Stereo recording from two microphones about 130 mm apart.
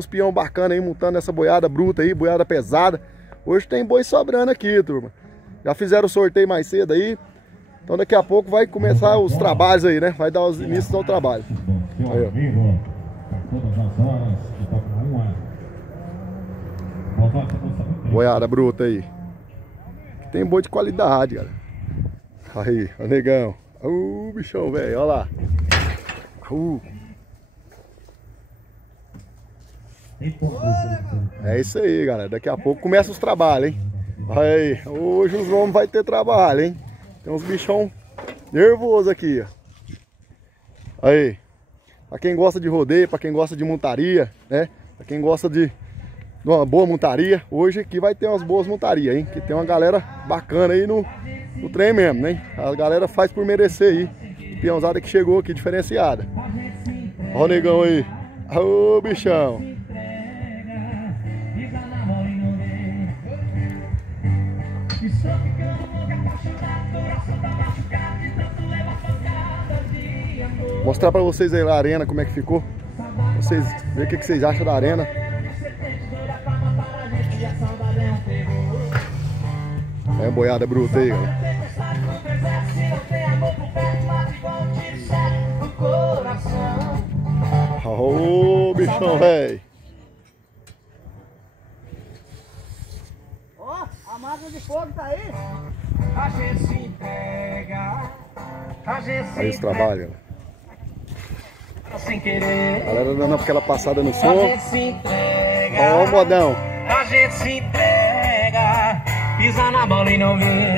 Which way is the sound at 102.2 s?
25° left (ahead or behind).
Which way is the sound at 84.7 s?
30° right (ahead or behind).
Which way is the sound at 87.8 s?
Centre (ahead or behind).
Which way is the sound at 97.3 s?
60° right (ahead or behind).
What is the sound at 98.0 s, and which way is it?
Music, 30° right (ahead or behind).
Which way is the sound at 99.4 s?
15° right (ahead or behind).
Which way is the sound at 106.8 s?
10° left (ahead or behind).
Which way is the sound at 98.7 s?
5° right (ahead or behind).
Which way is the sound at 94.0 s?
65° right (ahead or behind).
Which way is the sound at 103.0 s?
20° right (ahead or behind).